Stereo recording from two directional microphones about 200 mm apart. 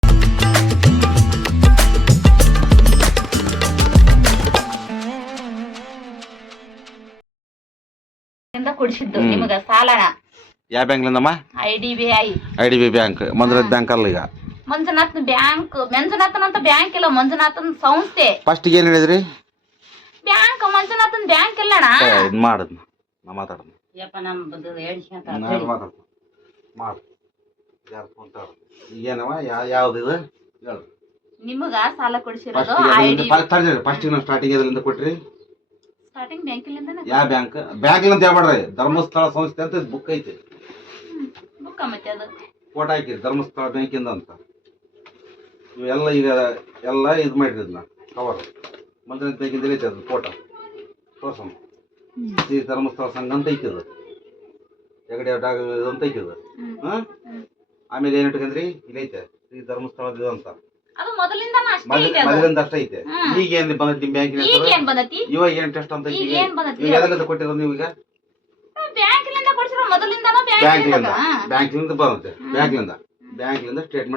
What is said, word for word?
ಕೊಡಿಸಿದ್ದು ನಿಮಗೆ ಸಾಲನ ಯಾವ ಬ್ಯಾಂಕ್ಲಿಂದಮ್ಮ? I D B I I D B bank Manjunath bank ಅಲ್ಲ. ಈಗ ಮಂಜುನಾಥ್ ಬ್ಯಾಂಕ್ ಮಂಜುನಾಥನ್ ಅಂತ ಬ್ಯಾಂಕ್ ಇಲ್ಲ, ಮಂಜುನಾಥನ್ ಸಂಸ್ಥೆ. ಫಸ್ಟ್ ಏನ್ ಹೇಳಿದ್ರಿ? ಬ್ಯಾಂಕ್ ಮಂಜುನಾಥನ್ ಬ್ಯಾಂಕ್ ಇಲ್ಲಣ್ಣ. ಇದು ಮಾಡದ್ ನಾ ಮಾತಾಡೋಣ. ಯಪ್ಪ ನಮ್ಮದು ಹೇಳಿಸ್ಕೊಂತ ನಾನು ಮಾತಾಡ್ತೀನಿ. ಮಾಡು ಯಾರು ಫೋನ್ ತಗೊಳ್ಳಿ. ಈಗೇನವ ಯಾವುದು ಇದು ಹೇಳು. ನಿಮಗ ಸಾಲ ಕೊಡಿಸಿರೋದು ಐ ಡಿ ಫಸ್ಟ್ ಗೆ ಸ್ಟಾರ್ಟಿಂಗ್ ಎದರಿಂದ ಕೊಟ್ರಿ? ಸ್ಟಾರ್ಟಿಂಗ್ ಬ್ಯಾಂಕ್ ಇಲ್ಲಿಂದನೇ. ಯಾವ ಬ್ಯಾಂಕ್? ಬ್ಯಾಂಕ್ ಇಲ್ಲ ಅಂತ ಹೇಳ್ಬೇಡ್ರಿ, ಧರ್ಮಸ್ಥಳ ಸಂಸ್ಥೆ ಅಂತ ಬುಕ್ ಐತಿ. ಬುಕ್ ಮತ್ತೆ ಅದು ಫೋಟೋ ಹಾಕಿರಿ ಧರ್ಮಸ್ಥಳ ಬ್ಯಾಂಕಿಂದ ಅಂತ. ಇವೆಲ್ಲ ಈಗ ಎಲ್ಲ ಇದು ಮಾಡಿರಿ ಇದನ್ನ ಕವರ್ ಮಂತ್ರಿ ಬ್ಯಾಂಕಿಂದ ಐತಿ ಅದು ಫೋಟೋ ತೋರ್ಸಮ್ಮ. ಈ ಧರ್ಮಸ್ಥಳ ಸಂಘ ಅಂತ ಐತಿ ಅದು, ಹೆಗಡೆ ಅಂತ ಐತಿ ಅದು. ಹಾಂ ಆಮೇಲೆ ಏನು ಇಟ್ಕೊಂಡ್ರಿ? ಇಲ್ಲಿ ಐತೆ ಈ ಧರ್ಮಸ್ಥಳದ ಅಂತ ಮೊದಲಿಂದ ಅಷ್ಟ ಐತೆ. ಈಗ ಏನ್ ಬಂದೈತಿ ನಿಮ್ ಬ್ಯಾಂಕಿನ? ಇವಾಗ ಏನ್ ಟೆಸ್ಟ್ ಅಂತ ಎದರಿಂದ ಕೊಟ್ಟಿರೋ ನೀವು? ಈಗ ಬ್ಯಾಂಕ್ಲಿಂದ ಬ್ಯಾಂಕ್ಲಿಂದ ಬರುತ್ತೆ. ಬ್ಯಾಂಕ್ಲಿಂದ ಬ್ಯಾಂಕ್ಲಿಂದ ಸ್ಟೇಟ್ಮೆಂಟ್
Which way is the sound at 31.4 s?
10° right (ahead or behind).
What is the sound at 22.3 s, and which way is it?
Speech, centre (ahead or behind).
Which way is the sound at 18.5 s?
20° right (ahead or behind).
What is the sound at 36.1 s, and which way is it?
A woman's voice, 10° right (ahead or behind).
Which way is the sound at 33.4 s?
20° left (ahead or behind).